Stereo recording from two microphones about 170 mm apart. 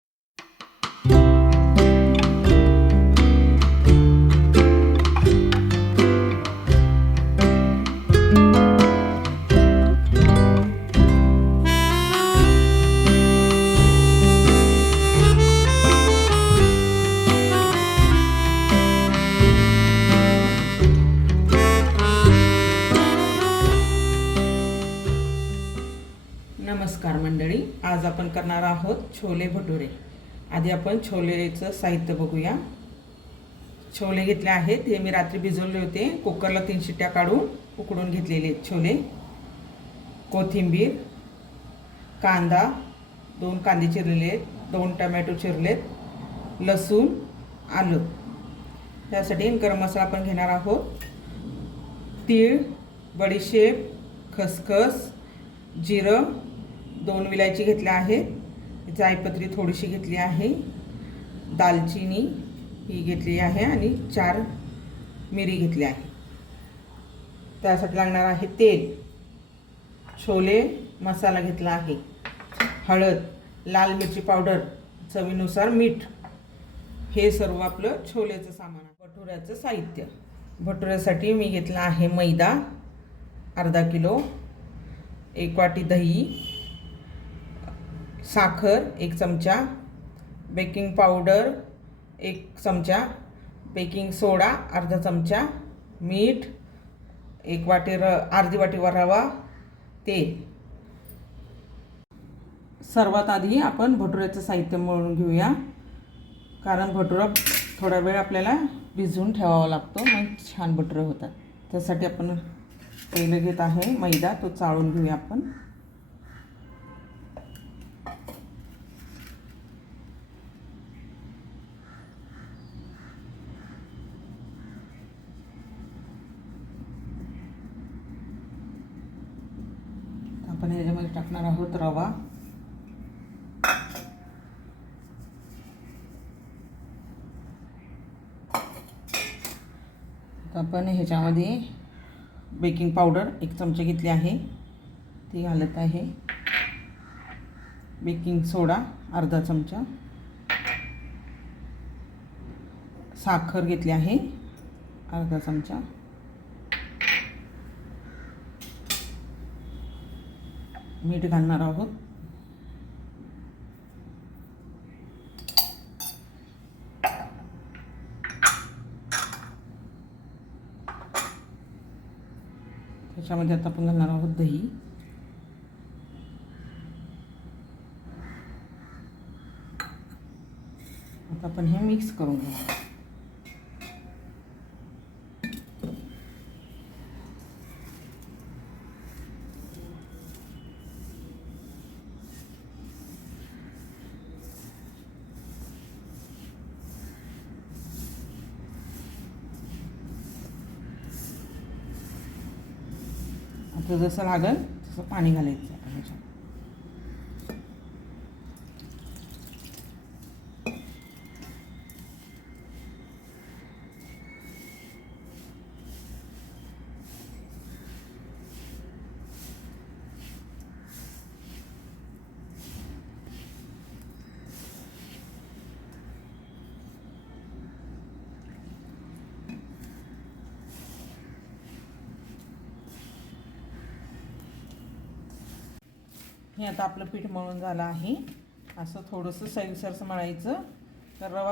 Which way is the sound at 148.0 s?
25° left (ahead or behind).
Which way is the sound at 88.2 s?
55° left (ahead or behind).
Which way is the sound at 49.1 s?
60° left (ahead or behind).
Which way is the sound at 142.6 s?
25° left (ahead or behind).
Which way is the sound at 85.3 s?
60° left (ahead or behind).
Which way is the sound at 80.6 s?
55° left (ahead or behind).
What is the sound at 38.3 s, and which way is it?
A woman's voice, 55° left (ahead or behind).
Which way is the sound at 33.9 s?
60° left (ahead or behind).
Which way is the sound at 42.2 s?
55° left (ahead or behind).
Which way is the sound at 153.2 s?
25° left (ahead or behind).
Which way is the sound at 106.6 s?
20° left (ahead or behind).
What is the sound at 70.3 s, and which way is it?
Speech, 40° left (ahead or behind).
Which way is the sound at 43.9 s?
55° left (ahead or behind).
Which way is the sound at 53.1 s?
60° left (ahead or behind).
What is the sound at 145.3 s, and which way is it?
A woman's voice, 20° left (ahead or behind).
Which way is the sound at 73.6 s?
50° left (ahead or behind).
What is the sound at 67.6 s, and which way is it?
Speech, 45° left (ahead or behind).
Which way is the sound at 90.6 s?
55° left (ahead or behind).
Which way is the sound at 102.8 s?
20° left (ahead or behind).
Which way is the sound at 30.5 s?
60° left (ahead or behind).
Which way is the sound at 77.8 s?
55° left (ahead or behind).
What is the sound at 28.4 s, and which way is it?
A woman's voice, 55° left (ahead or behind).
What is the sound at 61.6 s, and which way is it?
Speech, 60° left (ahead or behind).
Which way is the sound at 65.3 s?
60° left (ahead or behind).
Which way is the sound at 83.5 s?
60° left (ahead or behind).